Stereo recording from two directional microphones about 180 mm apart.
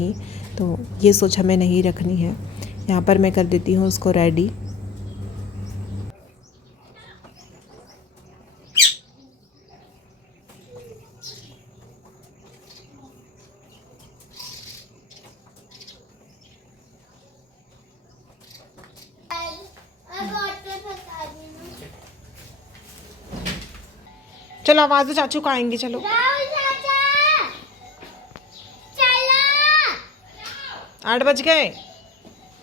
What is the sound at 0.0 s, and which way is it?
A woman's voice, 35° left (ahead or behind).